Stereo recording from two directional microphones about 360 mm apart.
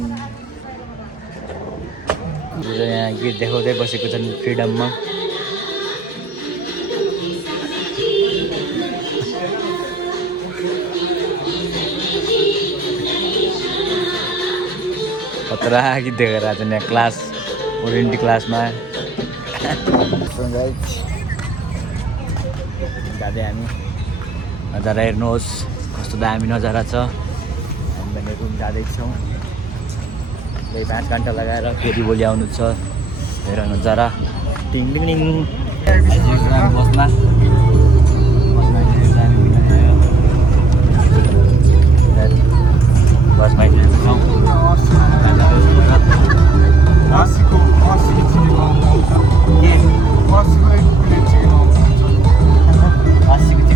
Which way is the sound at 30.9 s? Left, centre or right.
Centre.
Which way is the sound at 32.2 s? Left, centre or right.
Centre.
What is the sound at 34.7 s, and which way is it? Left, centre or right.
Speech, centre.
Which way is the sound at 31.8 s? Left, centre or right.
Left.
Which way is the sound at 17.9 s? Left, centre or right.
Centre.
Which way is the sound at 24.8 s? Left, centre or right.
Centre.